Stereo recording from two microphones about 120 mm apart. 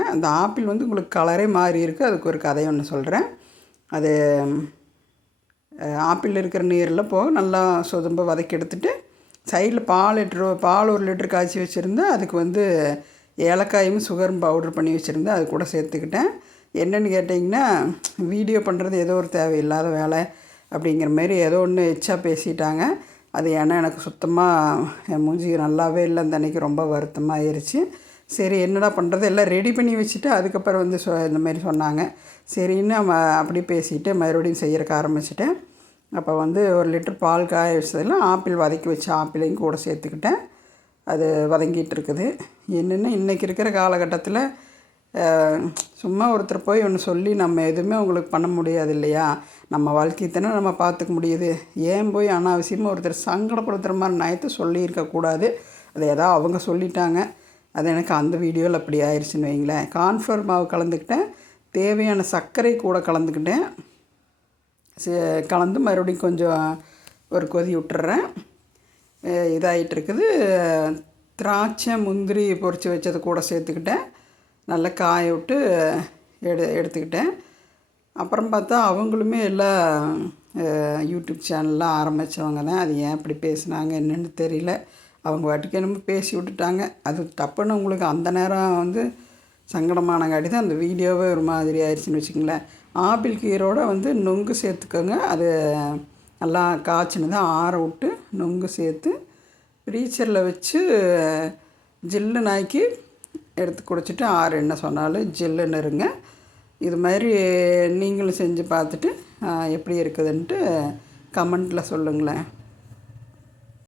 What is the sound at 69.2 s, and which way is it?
Speech, 5° right (ahead or behind).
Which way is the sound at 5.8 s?
5° right (ahead or behind).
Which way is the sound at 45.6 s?
15° right (ahead or behind).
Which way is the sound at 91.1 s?
15° right (ahead or behind).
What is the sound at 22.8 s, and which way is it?
Speech, 10° right (ahead or behind).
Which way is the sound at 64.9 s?
10° right (ahead or behind).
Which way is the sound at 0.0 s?
5° right (ahead or behind).